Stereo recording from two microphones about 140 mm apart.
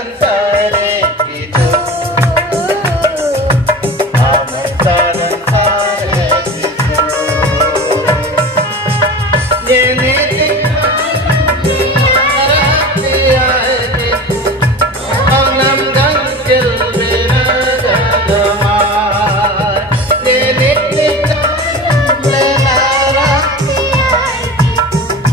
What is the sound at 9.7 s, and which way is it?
Music, 15° right (ahead or behind).